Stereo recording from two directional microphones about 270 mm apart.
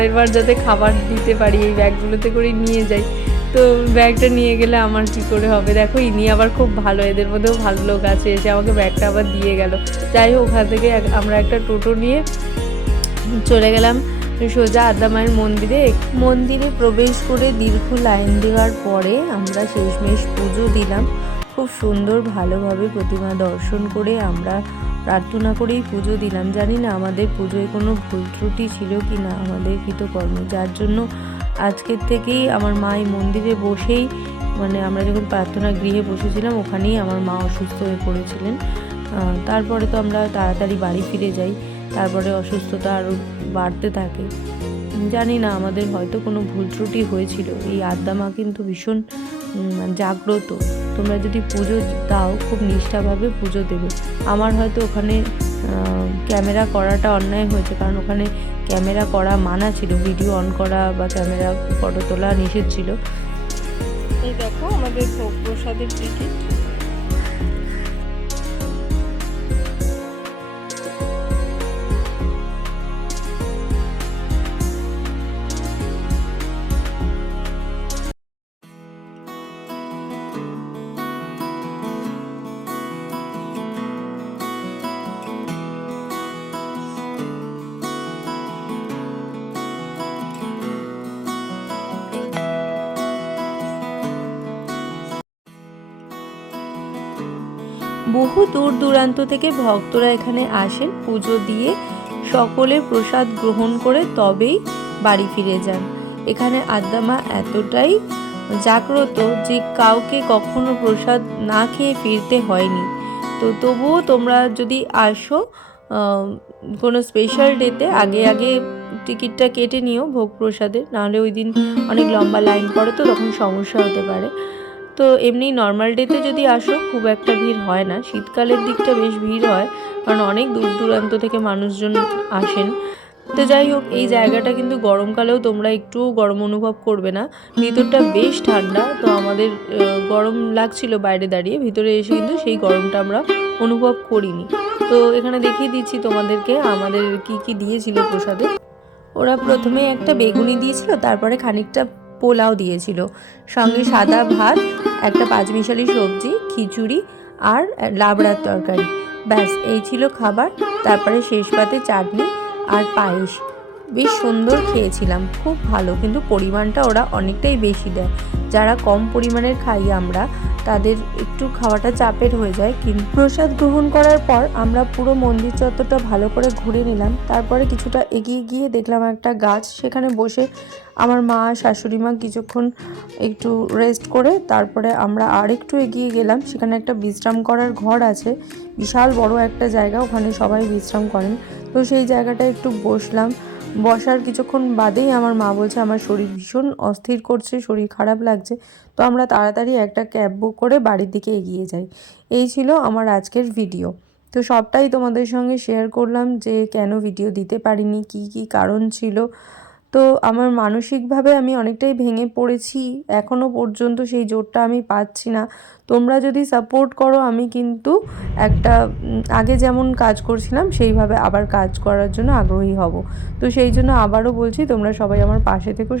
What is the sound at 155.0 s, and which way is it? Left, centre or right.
Speech, centre.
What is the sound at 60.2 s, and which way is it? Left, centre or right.
Music, centre.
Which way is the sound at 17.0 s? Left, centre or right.
Centre.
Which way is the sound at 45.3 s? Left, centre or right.
Centre.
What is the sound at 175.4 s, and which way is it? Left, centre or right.
Speech, centre.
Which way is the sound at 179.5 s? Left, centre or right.
Centre.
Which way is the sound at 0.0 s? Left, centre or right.
Centre.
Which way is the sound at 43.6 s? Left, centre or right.
Centre.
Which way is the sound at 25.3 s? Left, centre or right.
Centre.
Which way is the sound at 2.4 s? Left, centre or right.
Centre.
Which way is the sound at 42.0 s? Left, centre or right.
Centre.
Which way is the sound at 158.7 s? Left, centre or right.
Centre.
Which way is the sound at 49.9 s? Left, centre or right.
Centre.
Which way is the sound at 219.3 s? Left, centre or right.
Centre.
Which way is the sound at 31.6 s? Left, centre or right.
Centre.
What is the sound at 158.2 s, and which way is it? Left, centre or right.
Speech, centre.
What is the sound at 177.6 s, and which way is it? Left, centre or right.
Speech, centre.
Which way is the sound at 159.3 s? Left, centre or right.
Centre.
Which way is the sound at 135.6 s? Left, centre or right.
Centre.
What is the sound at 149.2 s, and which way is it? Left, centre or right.
Speech, centre.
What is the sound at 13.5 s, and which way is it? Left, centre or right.
Speech, centre.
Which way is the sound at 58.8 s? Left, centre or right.
Centre.